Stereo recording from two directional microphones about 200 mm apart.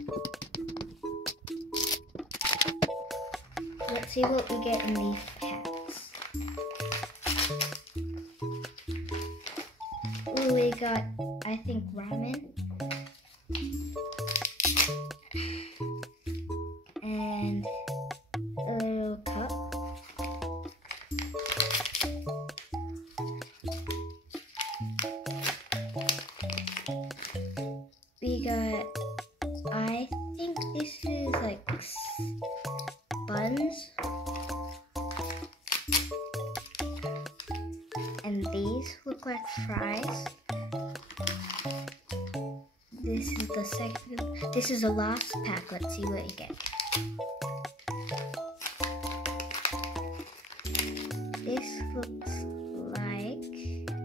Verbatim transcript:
Let's see what we get in these packs. Ooh, we got, I think, ramen. And a little cup. We got, I think this is like buns. And these look like fries. This is the second, this is the last pack. Let's see what you get. This looks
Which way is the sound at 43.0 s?
25° left (ahead or behind).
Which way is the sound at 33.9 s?
Centre (ahead or behind).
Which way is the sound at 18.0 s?
Centre (ahead or behind).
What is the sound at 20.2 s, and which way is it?
Music, centre (ahead or behind).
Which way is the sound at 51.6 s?
20° left (ahead or behind).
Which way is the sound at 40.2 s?
Centre (ahead or behind).